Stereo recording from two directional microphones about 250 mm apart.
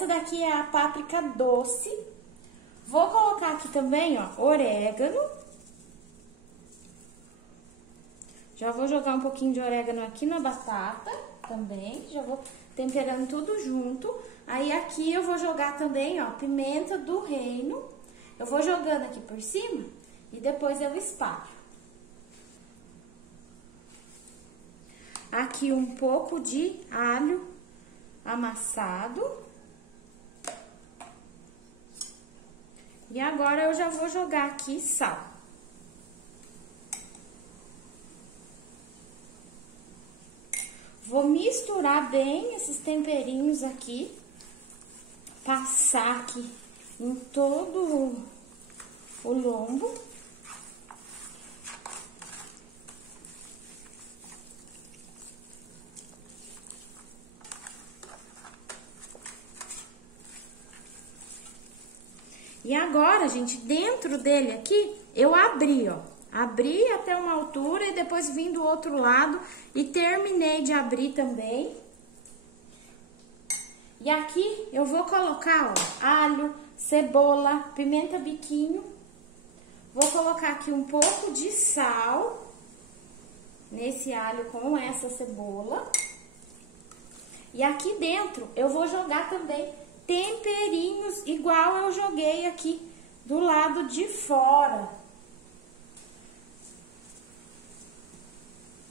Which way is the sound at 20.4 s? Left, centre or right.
Left.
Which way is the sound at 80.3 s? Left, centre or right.
Left.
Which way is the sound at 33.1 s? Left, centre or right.
Left.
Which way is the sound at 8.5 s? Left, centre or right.
Left.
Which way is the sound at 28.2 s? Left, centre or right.
Left.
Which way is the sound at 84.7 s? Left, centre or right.
Left.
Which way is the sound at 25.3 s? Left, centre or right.
Left.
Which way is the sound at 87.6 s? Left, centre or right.
Left.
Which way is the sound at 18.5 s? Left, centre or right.
Left.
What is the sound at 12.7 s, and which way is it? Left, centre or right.
A woman's voice, left.